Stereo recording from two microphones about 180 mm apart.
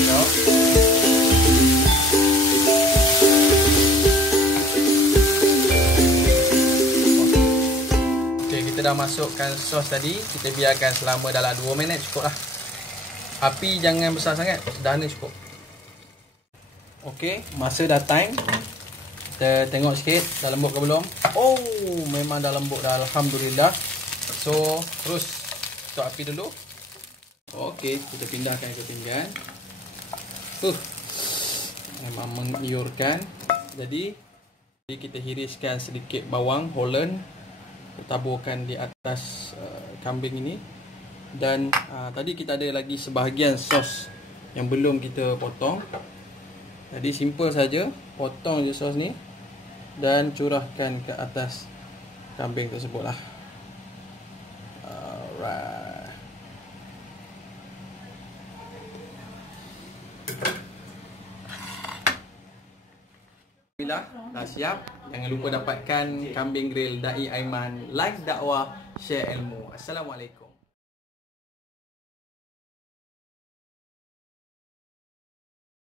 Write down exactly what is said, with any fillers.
Dah masukkan sos tadi, kita biarkan selama dalam dua minit cukup lah. Api jangan besar sangat, sederhana cukup. Ok, masa dah time. Kita tengok sikit dah lembut ke belum. Oh, memang dah lembut dah, alhamdulillah. So, terus stop api dulu. Ok, kita pindahkan ke pinggan. Uh, memang mengiurkan. Jadi, kita hiriskan sedikit bawang Holland, taburkan di atas uh, kambing ini. Dan uh, tadi kita ada lagi sebahagian sos yang belum kita potong. Jadi simple saja, potong je sos ni dan curahkan ke atas kambing tersebut lah. Alright. Dah siap. Jangan lupa dapatkan kambing grill Dai Aiman. Like dakwah, share ilmu. Assalamualaikum.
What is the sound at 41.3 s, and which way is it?
Speech, 30° left (ahead or behind).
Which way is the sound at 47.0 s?
35° left (ahead or behind).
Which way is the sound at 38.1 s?
25° left (ahead or behind).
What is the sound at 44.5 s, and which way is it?
A man's voice, 45° left (ahead or behind).